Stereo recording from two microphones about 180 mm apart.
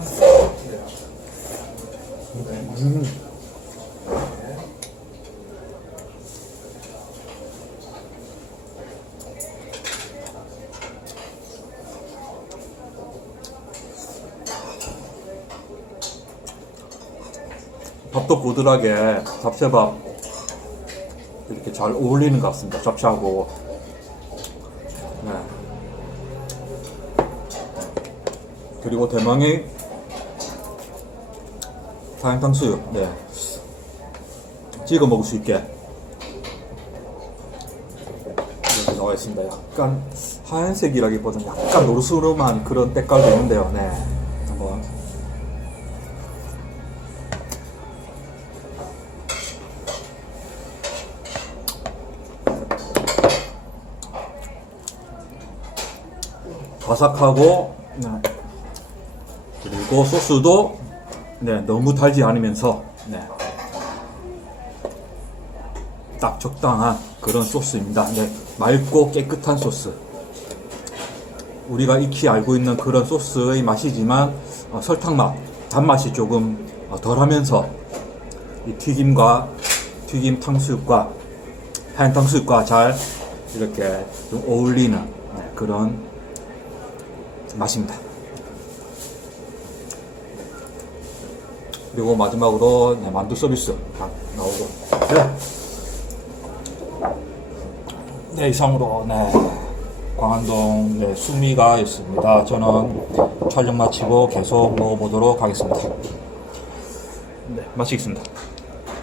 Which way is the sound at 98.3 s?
35° left (ahead or behind).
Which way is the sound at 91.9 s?
25° left (ahead or behind).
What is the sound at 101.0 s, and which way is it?
A man's voice, 30° left (ahead or behind).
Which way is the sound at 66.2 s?
20° left (ahead or behind).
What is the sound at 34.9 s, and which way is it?
A man's voice, 20° left (ahead or behind).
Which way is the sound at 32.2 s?
25° left (ahead or behind).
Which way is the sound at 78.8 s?
15° left (ahead or behind).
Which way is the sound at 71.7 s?
20° left (ahead or behind).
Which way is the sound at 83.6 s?
5° left (ahead or behind).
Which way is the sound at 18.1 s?
20° left (ahead or behind).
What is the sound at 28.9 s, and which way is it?
A man's voice, 25° left (ahead or behind).